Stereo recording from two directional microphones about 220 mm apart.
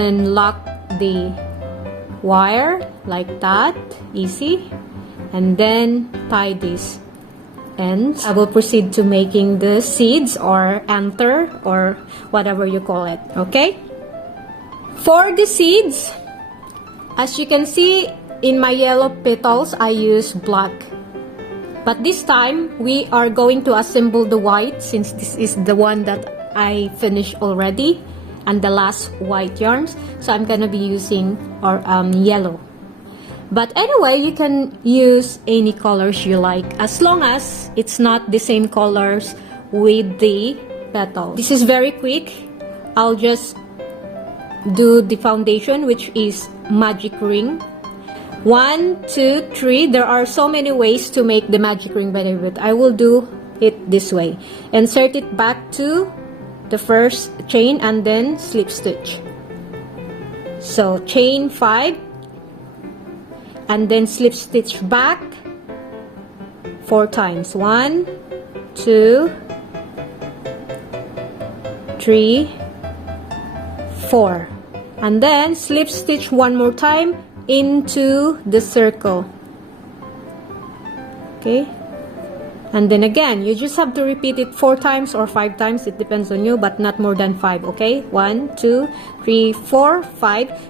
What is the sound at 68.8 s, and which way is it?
A woman's voice, 25° right (ahead or behind).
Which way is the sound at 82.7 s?
20° right (ahead or behind).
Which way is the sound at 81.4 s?
20° right (ahead or behind).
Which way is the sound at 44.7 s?
20° right (ahead or behind).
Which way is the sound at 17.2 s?
20° right (ahead or behind).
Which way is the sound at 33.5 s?
20° right (ahead or behind).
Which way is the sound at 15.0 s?
25° right (ahead or behind).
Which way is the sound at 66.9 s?
25° right (ahead or behind).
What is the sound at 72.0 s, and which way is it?
Speech, 25° right (ahead or behind).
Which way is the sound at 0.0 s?
25° right (ahead or behind).